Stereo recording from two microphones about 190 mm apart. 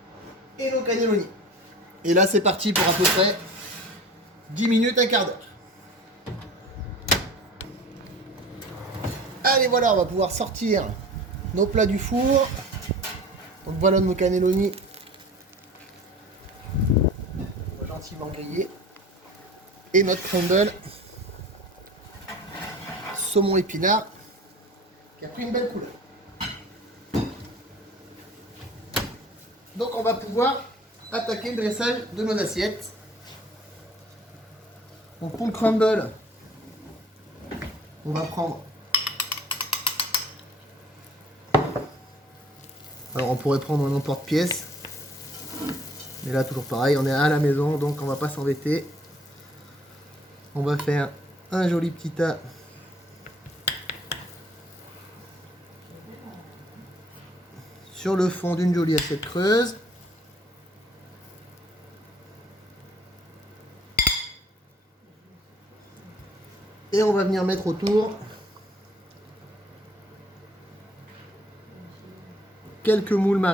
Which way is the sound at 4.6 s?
40° right (ahead or behind).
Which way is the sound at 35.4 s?
10° left (ahead or behind).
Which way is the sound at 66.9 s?
10° left (ahead or behind).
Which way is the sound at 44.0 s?
Centre (ahead or behind).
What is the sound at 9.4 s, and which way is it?
Speech, 50° right (ahead or behind).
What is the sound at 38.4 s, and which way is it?
Frying, 15° right (ahead or behind).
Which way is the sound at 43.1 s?
10° right (ahead or behind).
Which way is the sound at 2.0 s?
40° right (ahead or behind).